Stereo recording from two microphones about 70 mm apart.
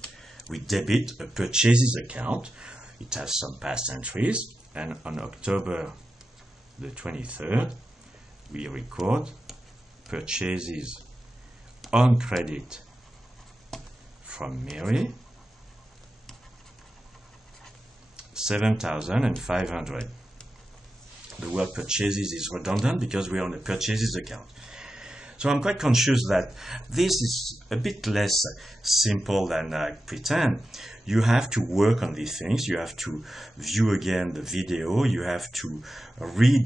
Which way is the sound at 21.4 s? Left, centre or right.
Centre.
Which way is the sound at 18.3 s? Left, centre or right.
Centre.